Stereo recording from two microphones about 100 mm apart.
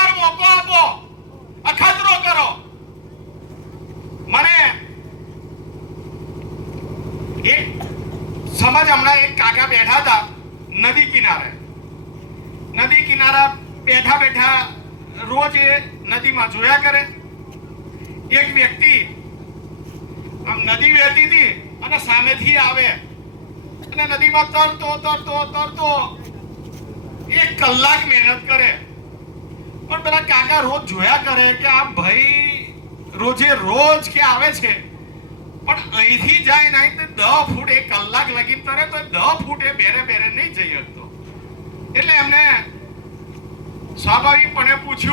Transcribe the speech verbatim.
આપો આપો અખતરો કરો. મને એક સમજ હમણાં એક કાકા બેઠા હતા નદી કિનારે. નદી કિનારા બેઠા બેઠા રોજ એ નદીમાં જોયા કરે. એક વ્યક્તિ આમ નદી વહેતી હતી અને સામેથી આવે અને નદીમાં તરતો તરતો તરતો એક કલાક મહેનત કરે. પણ પેલા કાકા રોજ જોયા કરે કે આ ભાઈ રોજે રોજ કે આવે છે પણ અહીંથી જાય નહીં તો દસ ફૂટ એક કલાક લગી તરે તો દસ ફૂટ એ બેરે બેરે નહીં જઈ શકતો. એટલે એમને સ્વાભાવિકપણે પૂછ્યું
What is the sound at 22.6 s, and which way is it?
Vehicle, 40° left (ahead or behind).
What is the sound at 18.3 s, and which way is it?
A man's voice, 40° left (ahead or behind).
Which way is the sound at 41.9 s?
40° left (ahead or behind).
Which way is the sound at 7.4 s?
35° left (ahead or behind).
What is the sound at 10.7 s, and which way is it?
A man's voice, 40° left (ahead or behind).